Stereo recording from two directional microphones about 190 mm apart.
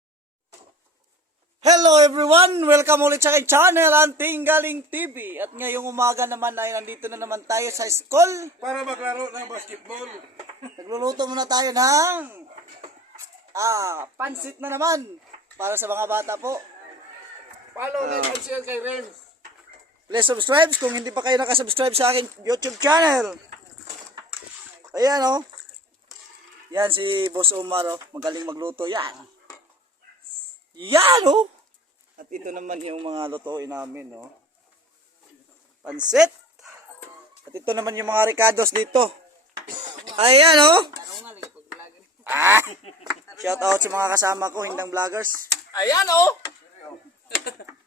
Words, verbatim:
Hello everyone! Welcome ulit sa aking channel, Anting Galing T V. At ngayong umaga naman ay nandito na naman tayo sa school para maglaro ng basketball. Nagluluto muna tayo ng ah, pansit na naman para sa mga bata po. Follow, like, and share kay Renz. Please subscribe kung hindi pa kayo nakasubscribe sa aking YouTube channel. Ayan o. Oh. Yan si Boss Omar o. Oh. Magaling magluto yan. Yan o. Oh. At ito naman yung mga lutuin namin o. Oh. Pansit. At ito naman yung mga ricados dito. Ayan o. Oh. Ah. Shout out sa mga kasama ko, hindang vloggers. Ayan o. Oh.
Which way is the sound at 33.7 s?
10° right (ahead or behind).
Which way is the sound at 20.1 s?
25° right (ahead or behind).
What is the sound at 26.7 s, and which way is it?
Speech, 25° right (ahead or behind).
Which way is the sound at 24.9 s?
20° right (ahead or behind).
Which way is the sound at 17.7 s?
10° right (ahead or behind).